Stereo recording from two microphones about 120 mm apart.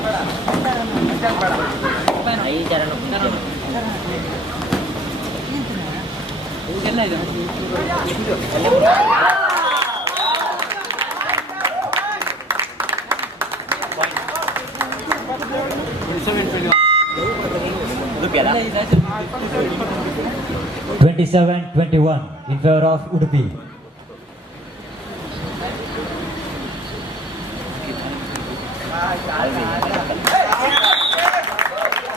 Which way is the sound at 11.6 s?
20° right (ahead or behind).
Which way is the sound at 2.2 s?
50° right (ahead or behind).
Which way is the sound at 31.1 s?
30° right (ahead or behind).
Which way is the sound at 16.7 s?
50° right (ahead or behind).